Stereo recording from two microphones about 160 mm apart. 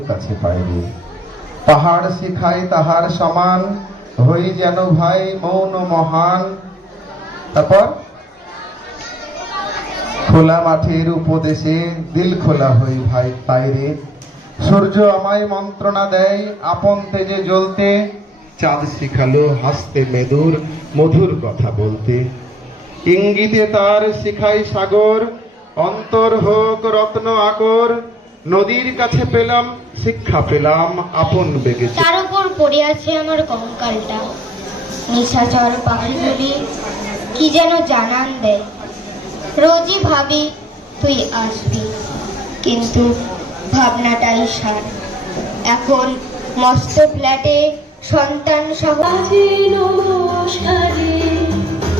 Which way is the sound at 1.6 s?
25° right (ahead or behind).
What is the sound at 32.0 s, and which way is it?
A man's voice, 35° right (ahead or behind).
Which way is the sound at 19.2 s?
75° right (ahead or behind).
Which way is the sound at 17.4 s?
35° right (ahead or behind).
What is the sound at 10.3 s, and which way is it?
A man's voice, 25° right (ahead or behind).